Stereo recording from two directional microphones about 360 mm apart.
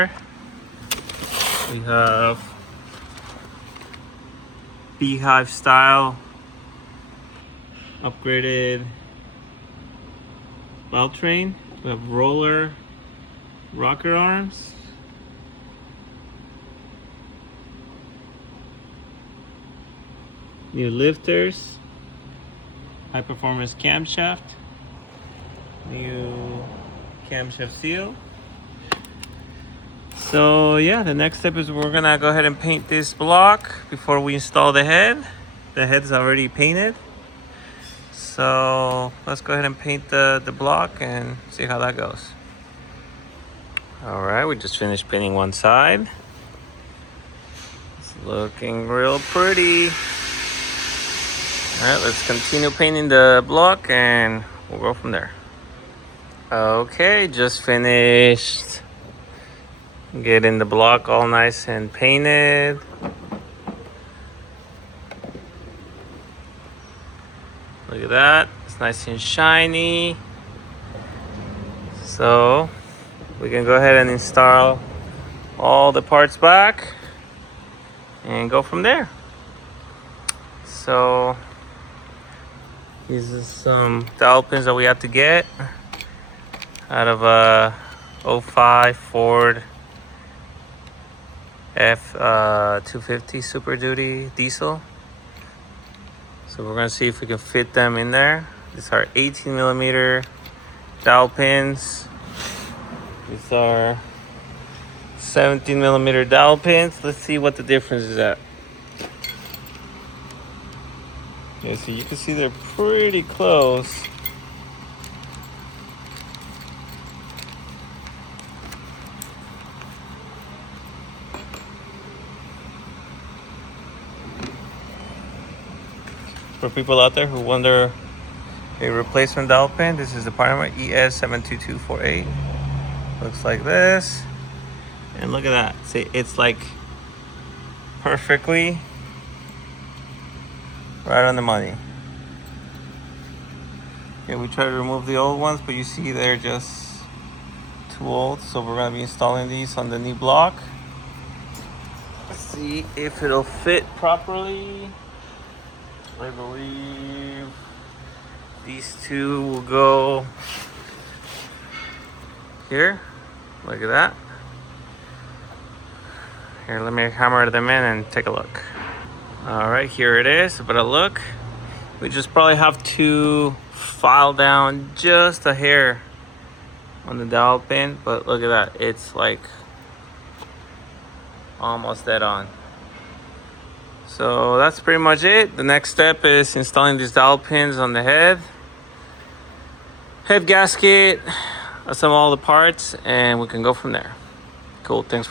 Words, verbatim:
We have beehive style upgraded bell train. We have roller rocker arms. New lifters. High performance camshaft. New camshaft seal. So yeah, the next step is we're gonna go ahead and paint this block before we install the head. The head's already painted. So let's go ahead and paint the, the block and see how that goes. All right, we just finished painting one side. It's looking real pretty. All right, let's continue painting the block and we'll go from there. Okay, just finished getting the block all nice and painted. Look at that, it's nice and shiny. So we can go ahead and install all the parts back and go from there. So these are some dowel pins that we have to get out of a oh five Ford F two fifty Super Duty diesel. So we're gonna see if we can fit them in there. These are eighteen millimeter dowel pins. These are seventeen millimeter dowel pins. Let's see what the difference is at. Yeah, so you can see they're pretty close. For people out there who wonder a replacement dowel pin, this is the part number E S seven two two four eight. Looks like this. And look at that. See, it's like perfectly right on the money. Okay, we try to remove the old ones, but you see they're just too old. So we're gonna be installing these on the new block. Let's see if it'll fit properly. I believe these two will go here. Look at that. Here, let me hammer them in and take a look. All right, here it is. But a look, we just probably have to file down just a hair on the dowel pin. But look at that, it's like almost dead on. So that's pretty much it. The next step is installing these dowel pins on the head, head gasket, assemble all the parts, and we can go from there. Cool, thanks.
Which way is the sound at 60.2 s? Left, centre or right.
Centre.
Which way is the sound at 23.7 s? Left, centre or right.
Centre.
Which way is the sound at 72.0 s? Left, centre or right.
Centre.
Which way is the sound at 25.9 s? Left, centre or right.
Centre.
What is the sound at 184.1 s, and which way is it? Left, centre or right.
Speech, centre.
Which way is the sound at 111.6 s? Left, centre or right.
Centre.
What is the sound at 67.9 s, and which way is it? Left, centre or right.
Speech, centre.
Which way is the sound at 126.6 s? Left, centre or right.
Centre.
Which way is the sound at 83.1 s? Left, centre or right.
Centre.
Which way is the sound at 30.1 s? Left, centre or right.
Centre.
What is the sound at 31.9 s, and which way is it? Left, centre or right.
Speech, centre.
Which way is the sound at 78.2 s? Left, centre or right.
Centre.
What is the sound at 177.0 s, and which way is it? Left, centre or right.
Speech, centre.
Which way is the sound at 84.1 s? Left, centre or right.
Centre.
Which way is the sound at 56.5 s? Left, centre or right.
Centre.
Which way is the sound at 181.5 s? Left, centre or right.
Centre.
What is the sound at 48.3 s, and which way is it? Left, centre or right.
Speech, centre.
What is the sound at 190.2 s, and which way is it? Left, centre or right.
Speech, centre.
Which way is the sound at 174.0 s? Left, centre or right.
Centre.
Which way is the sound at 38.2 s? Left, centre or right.
Centre.